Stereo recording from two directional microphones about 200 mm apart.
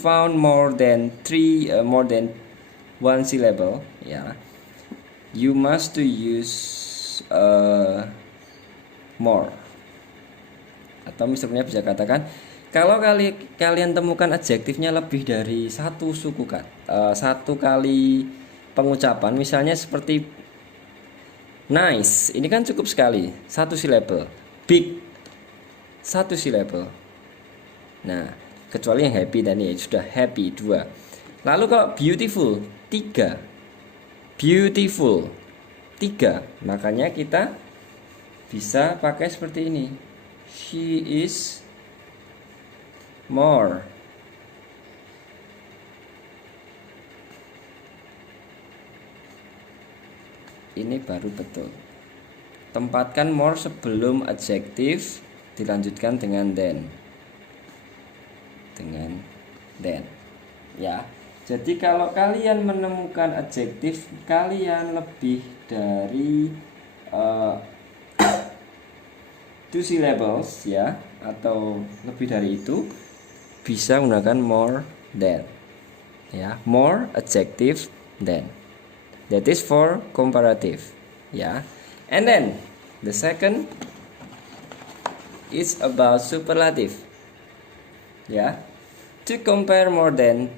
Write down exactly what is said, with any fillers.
found more than three uh, more than one syllable, yeah, you must to use uh, more. Atau misalnya bisa katakan kalau kali kalian temukan adjektifnya lebih dari satu suku kata, uh, satu kali pengucapan, misalnya seperti nice, ini kan cukup sekali, satu syllable. Big, satu syllable. Nah, kecuali yang happy tadi ya sudah happy dua. Lalu kalau beautiful tiga, beautiful tiga, makanya kita bisa pakai seperti ini. She is more ini baru betul. Tempatkan more sebelum adjektif, dilanjutkan dengan than. Dengan than. Ya. Jadi kalau kalian menemukan adjektif kalian lebih dari uh, two syllables ya, atau lebih dari itu, bisa menggunakan more than. Ya, more adjective than. That is for comparative, ya. And then the second is about superlative, ya. To compare more than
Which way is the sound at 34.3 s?
60° left (ahead or behind).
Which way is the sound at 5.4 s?
55° left (ahead or behind).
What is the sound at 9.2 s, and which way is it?
A man's voice, 55° left (ahead or behind).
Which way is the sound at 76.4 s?
55° left (ahead or behind).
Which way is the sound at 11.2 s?
50° left (ahead or behind).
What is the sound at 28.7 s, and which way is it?
Speech, 60° left (ahead or behind).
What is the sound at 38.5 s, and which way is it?
Speech, 60° left (ahead or behind).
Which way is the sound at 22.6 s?
50° left (ahead or behind).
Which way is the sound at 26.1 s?
55° left (ahead or behind).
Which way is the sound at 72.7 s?
55° left (ahead or behind).